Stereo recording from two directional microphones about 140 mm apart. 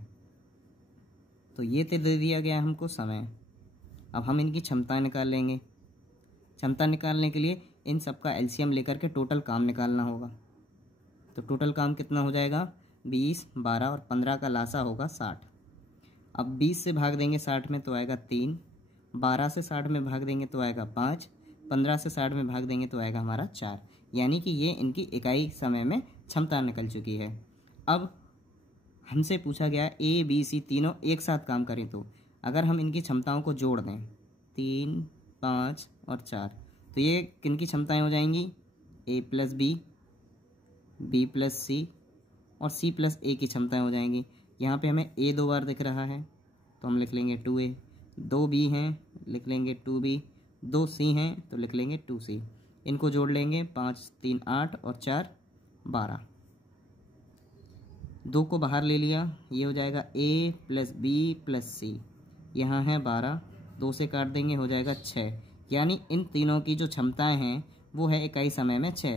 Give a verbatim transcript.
तो ये तो दे दिया गया हमको समय। अब हम इनकी क्षमता निकाल लेंगे। क्षमता निकालने के लिए इन सब का एलसीएम लेकर के टोटल काम निकालना होगा। तो टोटल काम कितना हो जाएगा, बीस, बारह और पंद्रह का लासा होगा साठ। अब बीस से भाग देंगे साठ में तो आएगा तीन, बारह से साठ में भाग देंगे तो आएगा पाँच, पंद्रह से साठ में भाग देंगे तो आएगा हमारा चार। यानी कि ये इनकी इकाई समय में क्षमता निकल चुकी है। अब हमसे पूछा गया ए बी सी तीनों एक साथ काम करें, तो अगर हम इनकी क्षमताओं को जोड़ दें तीन, पाँच और चार, तो ये किन की क्षमताएँ हो जाएंगी, ए प्लस बी, बी प्लस सी और सी प्लस ए की क्षमताएँ हो जाएंगी। यहाँ पे हमें ए दो बार दिख रहा है तो हम लिख लेंगे टू ए, दो बी हैं लिख लेंगे टू बी, दो सी हैं तो लिख लेंगे टू सी। इनको जोड़ लेंगे, पाँच तीन आठ और चार बारह। दो को बाहर ले लिया, ये हो जाएगा ए प्लस बी प्लस सी। यहाँ है बारह, दो से काट देंगे हो जाएगा छः। यानी इन तीनों की जो क्षमताएं हैं वो है इकाई समय में छः।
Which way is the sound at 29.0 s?
50° left (ahead or behind).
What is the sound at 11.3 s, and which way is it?
Speech, 50° left (ahead or behind).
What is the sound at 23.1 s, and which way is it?
Speech, 40° left (ahead or behind).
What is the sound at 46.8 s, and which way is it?
Speech, 40° left (ahead or behind).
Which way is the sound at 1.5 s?
45° left (ahead or behind).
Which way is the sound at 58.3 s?
40° left (ahead or behind).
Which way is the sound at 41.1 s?
40° left (ahead or behind).